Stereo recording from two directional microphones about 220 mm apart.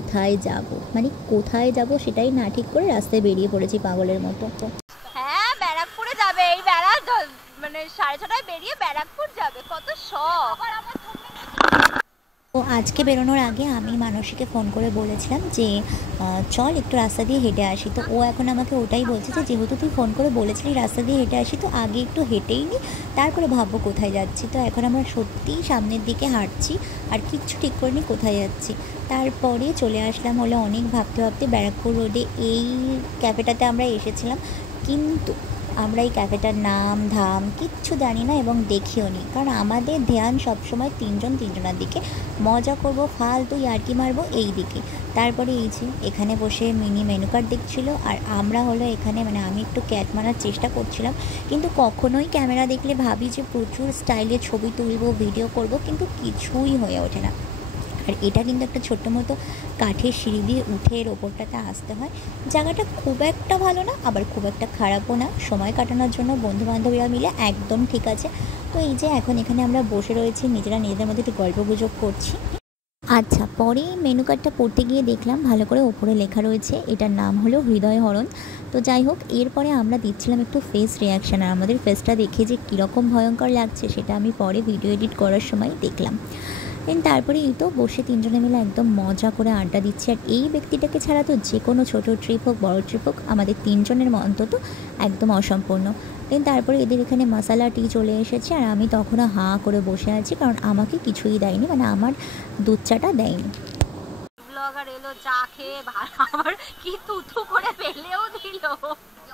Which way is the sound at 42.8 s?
35° left (ahead or behind).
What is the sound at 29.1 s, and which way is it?
A woman's voice, 35° left (ahead or behind).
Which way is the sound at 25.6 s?
40° left (ahead or behind).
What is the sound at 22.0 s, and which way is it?
A woman's voice, 35° left (ahead or behind).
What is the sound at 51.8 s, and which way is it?
Speech, 40° left (ahead or behind).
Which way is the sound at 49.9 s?
40° left (ahead or behind).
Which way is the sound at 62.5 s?
30° left (ahead or behind).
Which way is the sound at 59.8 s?
35° left (ahead or behind).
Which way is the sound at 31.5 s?
35° left (ahead or behind).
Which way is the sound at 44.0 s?
35° left (ahead or behind).